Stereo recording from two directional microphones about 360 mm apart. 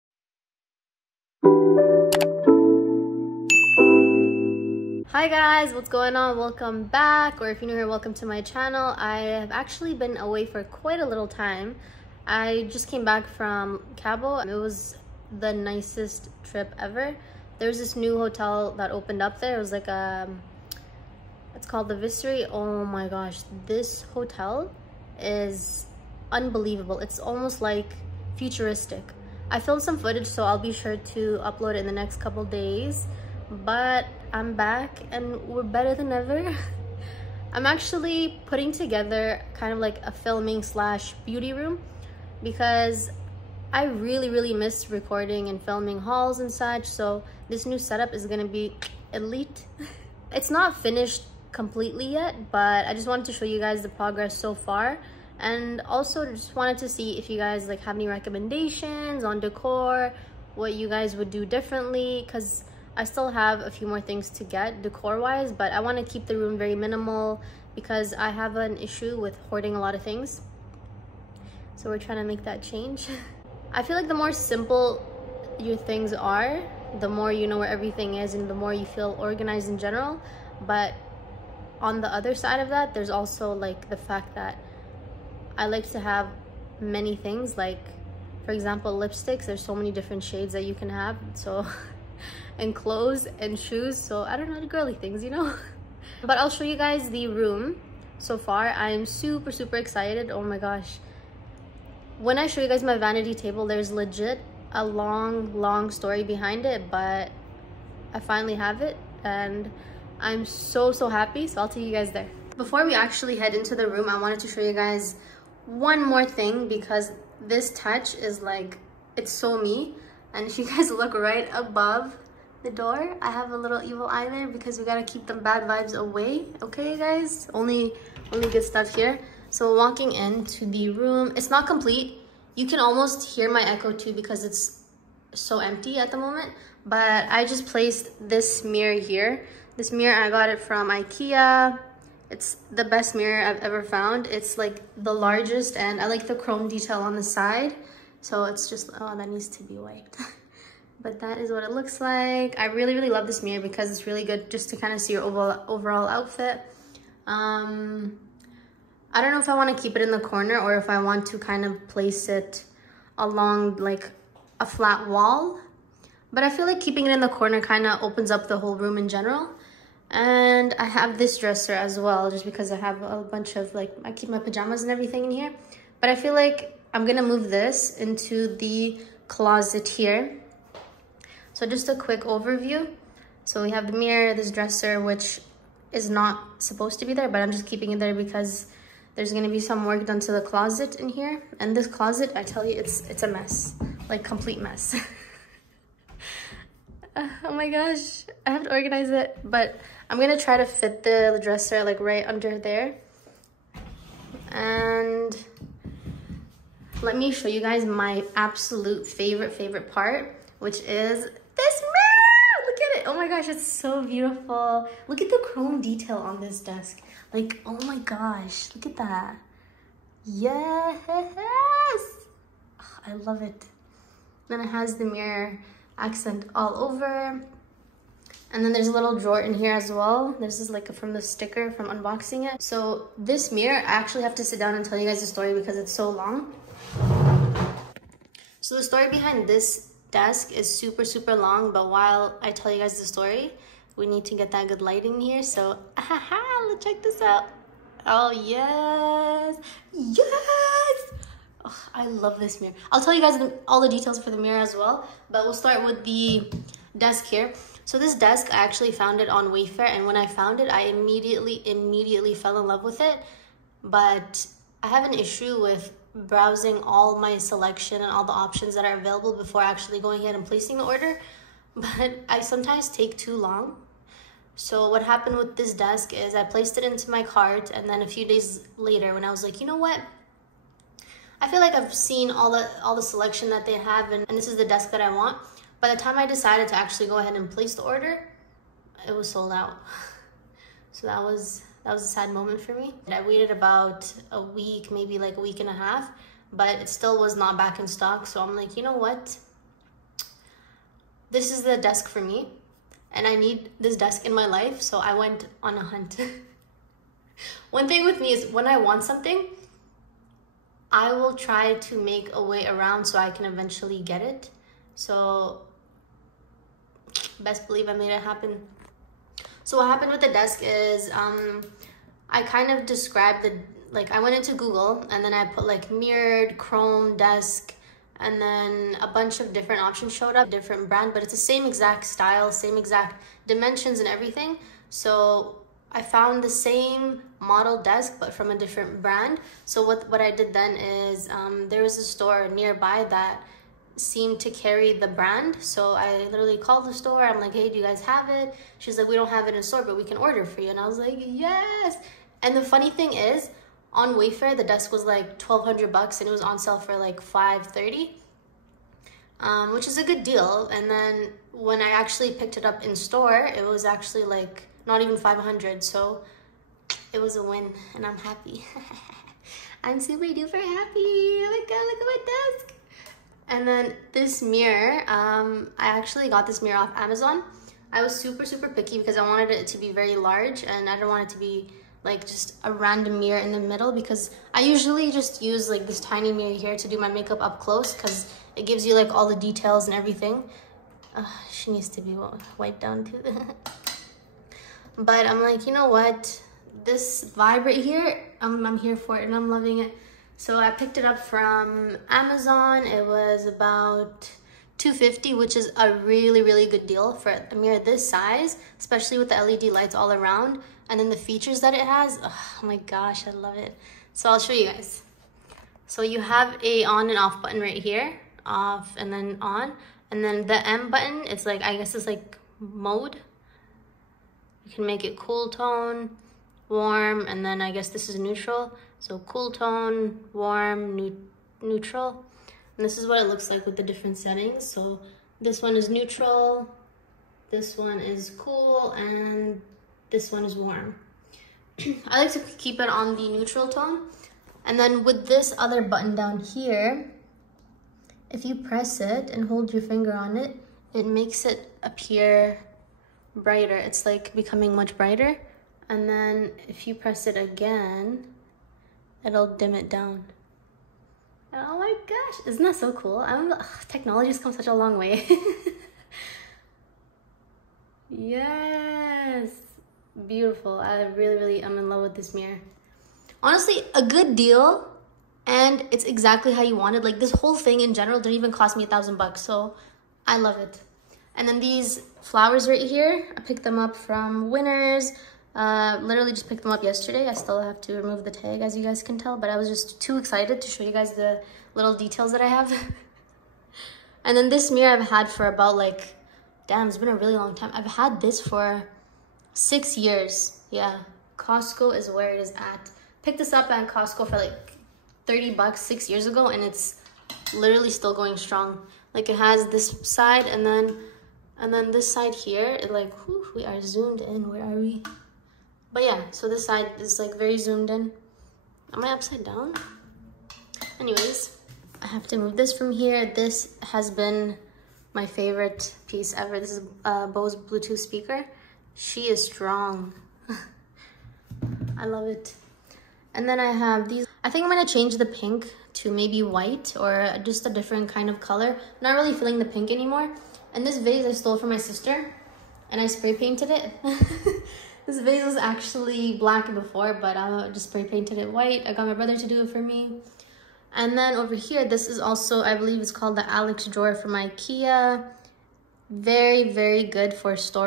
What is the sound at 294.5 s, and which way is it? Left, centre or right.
A woman's voice, right.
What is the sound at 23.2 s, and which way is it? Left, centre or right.
A woman's voice, centre.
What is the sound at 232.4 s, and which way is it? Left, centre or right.
A woman's voice, centre.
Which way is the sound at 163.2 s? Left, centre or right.
Centre.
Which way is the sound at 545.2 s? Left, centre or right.
Centre.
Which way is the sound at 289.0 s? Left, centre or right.
Right.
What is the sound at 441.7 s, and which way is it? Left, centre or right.
A woman's voice, centre.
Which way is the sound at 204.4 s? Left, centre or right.
Centre.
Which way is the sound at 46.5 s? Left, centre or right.
Centre.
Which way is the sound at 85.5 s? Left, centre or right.
Centre.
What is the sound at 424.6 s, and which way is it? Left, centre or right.
A woman's voice, centre.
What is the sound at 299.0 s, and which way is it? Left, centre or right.
A woman's voice, right.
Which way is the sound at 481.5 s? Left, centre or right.
Centre.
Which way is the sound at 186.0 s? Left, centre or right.
Centre.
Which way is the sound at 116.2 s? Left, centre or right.
Centre.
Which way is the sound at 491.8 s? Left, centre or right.
Right.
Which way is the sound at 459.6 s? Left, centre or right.
Right.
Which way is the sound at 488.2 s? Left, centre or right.
Centre.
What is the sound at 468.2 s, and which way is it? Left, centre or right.
A woman's voice, right.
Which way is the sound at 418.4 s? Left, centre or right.
Centre.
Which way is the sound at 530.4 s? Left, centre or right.
Centre.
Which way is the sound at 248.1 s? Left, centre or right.
Centre.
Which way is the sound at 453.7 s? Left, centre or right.
Right.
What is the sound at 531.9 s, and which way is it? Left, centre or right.
A woman's voice, centre.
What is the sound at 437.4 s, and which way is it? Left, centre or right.
Speech, left.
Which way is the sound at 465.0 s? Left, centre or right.
Right.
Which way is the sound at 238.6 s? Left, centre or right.
Right.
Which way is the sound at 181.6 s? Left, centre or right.
Centre.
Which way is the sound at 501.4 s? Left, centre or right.
Right.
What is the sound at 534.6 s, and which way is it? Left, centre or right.
A woman's voice, centre.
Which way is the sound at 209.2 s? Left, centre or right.
Centre.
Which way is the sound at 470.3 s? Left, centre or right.
Right.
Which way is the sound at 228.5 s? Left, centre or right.
Centre.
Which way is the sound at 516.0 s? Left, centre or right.
Centre.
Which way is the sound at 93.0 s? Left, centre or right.
Centre.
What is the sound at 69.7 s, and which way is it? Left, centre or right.
A woman's voice, centre.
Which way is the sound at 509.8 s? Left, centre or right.
Centre.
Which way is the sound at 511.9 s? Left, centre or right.
Centre.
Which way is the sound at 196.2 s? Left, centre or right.
Centre.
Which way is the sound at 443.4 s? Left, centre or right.
Centre.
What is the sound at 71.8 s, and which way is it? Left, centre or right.
A woman's voice, centre.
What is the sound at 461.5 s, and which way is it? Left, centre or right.
A woman's voice, right.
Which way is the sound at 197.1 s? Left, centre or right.
Centre.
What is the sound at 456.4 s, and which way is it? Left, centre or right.
A woman's voice, right.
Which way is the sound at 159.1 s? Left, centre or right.
Centre.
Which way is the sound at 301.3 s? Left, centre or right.
Right.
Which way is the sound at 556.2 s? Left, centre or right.
Centre.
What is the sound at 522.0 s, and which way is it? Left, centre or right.
A woman's voice, centre.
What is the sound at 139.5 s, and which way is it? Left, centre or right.
A woman's voice, centre.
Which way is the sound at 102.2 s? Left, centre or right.
Centre.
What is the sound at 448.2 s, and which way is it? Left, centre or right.
A woman's voice, centre.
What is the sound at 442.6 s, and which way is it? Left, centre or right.
A woman's voice, centre.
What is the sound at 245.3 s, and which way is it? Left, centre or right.
Speech, right.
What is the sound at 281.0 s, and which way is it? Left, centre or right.
A woman's voice, centre.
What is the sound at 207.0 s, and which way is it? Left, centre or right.
A woman's voice, centre.